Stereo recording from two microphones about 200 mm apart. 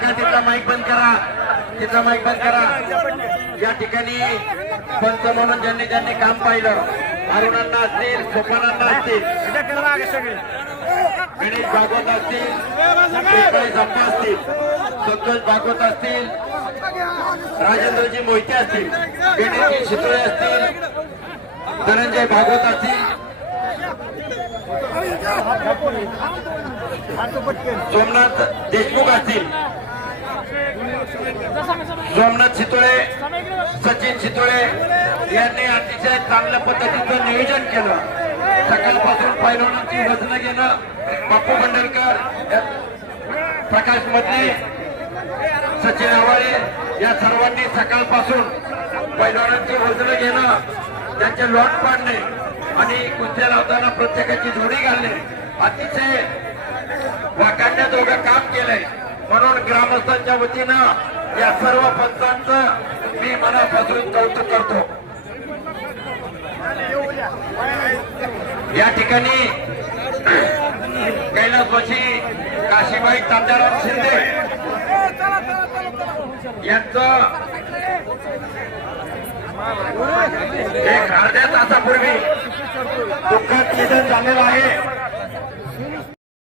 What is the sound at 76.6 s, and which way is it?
Speech, 55° left (ahead or behind).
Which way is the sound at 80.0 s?
25° right (ahead or behind).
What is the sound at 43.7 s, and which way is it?
A man's voice, 50° left (ahead or behind).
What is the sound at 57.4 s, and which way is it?
A man's voice, 55° left (ahead or behind).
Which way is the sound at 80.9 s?
55° left (ahead or behind).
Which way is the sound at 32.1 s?
50° left (ahead or behind).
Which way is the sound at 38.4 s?
30° left (ahead or behind).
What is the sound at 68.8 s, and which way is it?
Speech, 60° left (ahead or behind).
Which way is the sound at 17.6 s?
50° left (ahead or behind).